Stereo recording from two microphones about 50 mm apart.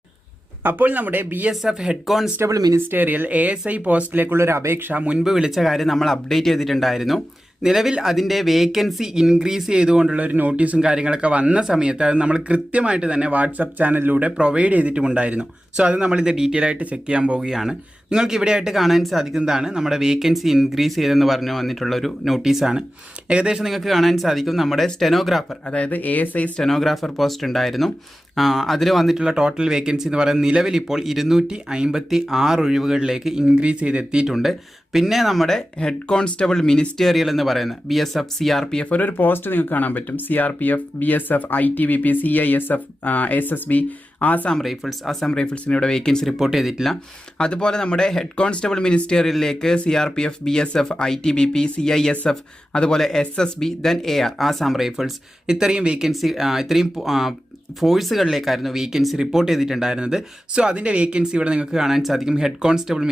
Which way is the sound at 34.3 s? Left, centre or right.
Centre.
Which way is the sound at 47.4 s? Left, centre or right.
Centre.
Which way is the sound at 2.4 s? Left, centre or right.
Right.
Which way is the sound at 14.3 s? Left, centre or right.
Right.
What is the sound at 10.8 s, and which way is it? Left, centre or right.
Speech, centre.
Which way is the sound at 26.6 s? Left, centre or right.
Centre.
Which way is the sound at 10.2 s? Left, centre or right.
Right.